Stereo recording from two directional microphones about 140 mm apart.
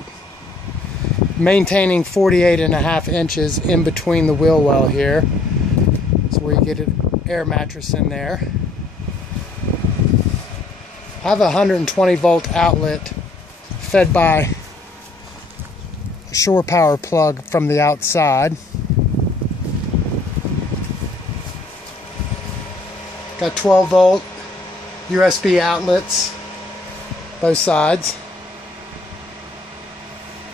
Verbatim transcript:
maintaining forty-eight and a half inches in between the wheel well here. That's where you get an air mattress in there. I have a one hundred twenty volt outlet fed by a shore power plug from the outside. Got twelve volt U S B outlets both sides.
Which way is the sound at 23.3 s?
Centre (ahead or behind).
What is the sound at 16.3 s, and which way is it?
Speech, 20° left (ahead or behind).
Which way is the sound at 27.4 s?
10° left (ahead or behind).